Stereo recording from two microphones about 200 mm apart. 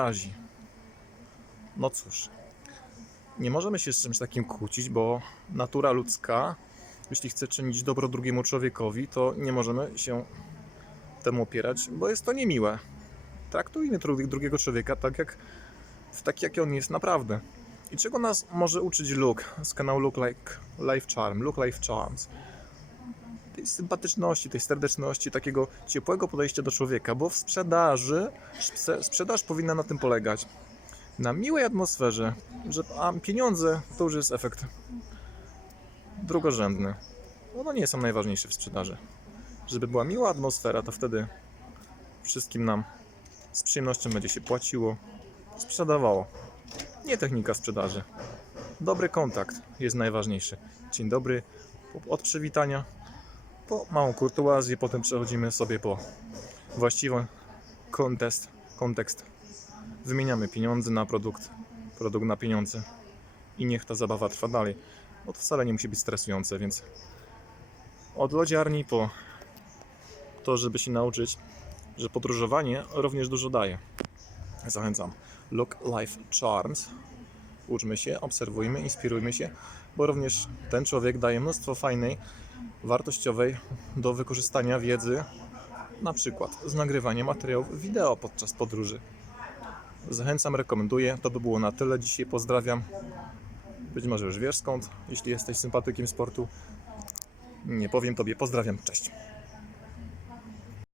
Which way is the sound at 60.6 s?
5° right (ahead or behind).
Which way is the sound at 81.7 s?
5° right (ahead or behind).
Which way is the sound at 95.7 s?
15° right (ahead or behind).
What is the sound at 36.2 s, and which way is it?
Speech, 10° right (ahead or behind).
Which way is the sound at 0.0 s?
5° right (ahead or behind).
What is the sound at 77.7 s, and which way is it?
Speech, 5° right (ahead or behind).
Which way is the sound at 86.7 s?
5° right (ahead or behind).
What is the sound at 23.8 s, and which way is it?
Speech, 5° right (ahead or behind).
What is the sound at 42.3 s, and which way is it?
Speech, 10° right (ahead or behind).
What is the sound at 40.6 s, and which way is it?
Speech, 10° right (ahead or behind).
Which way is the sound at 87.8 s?
20° right (ahead or behind).